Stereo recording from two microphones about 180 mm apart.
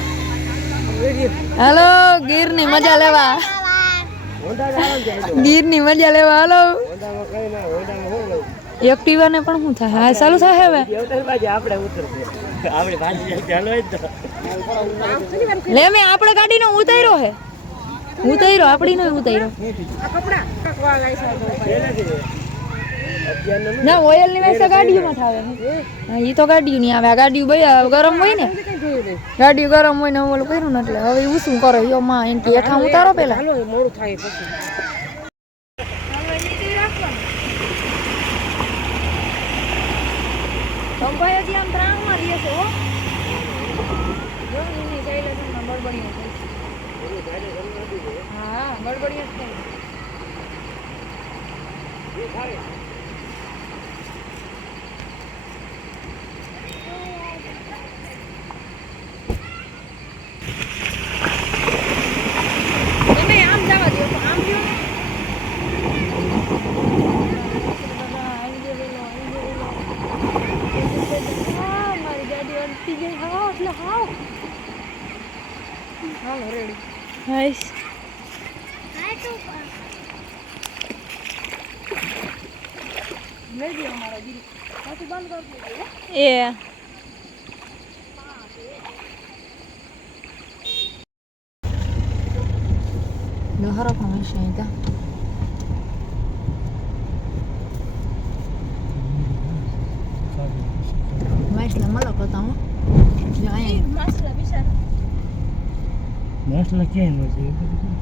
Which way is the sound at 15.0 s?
75° left (ahead or behind).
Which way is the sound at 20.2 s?
80° left.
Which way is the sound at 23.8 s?
40° left (ahead or behind).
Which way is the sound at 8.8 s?
30° left (ahead or behind).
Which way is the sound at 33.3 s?
60° left (ahead or behind).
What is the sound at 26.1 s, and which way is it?
A woman's voice, 30° left (ahead or behind).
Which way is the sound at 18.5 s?
30° left (ahead or behind).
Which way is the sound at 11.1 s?
20° left (ahead or behind).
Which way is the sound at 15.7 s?
30° left (ahead or behind).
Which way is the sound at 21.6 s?
80° left.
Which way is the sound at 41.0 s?
35° left (ahead or behind).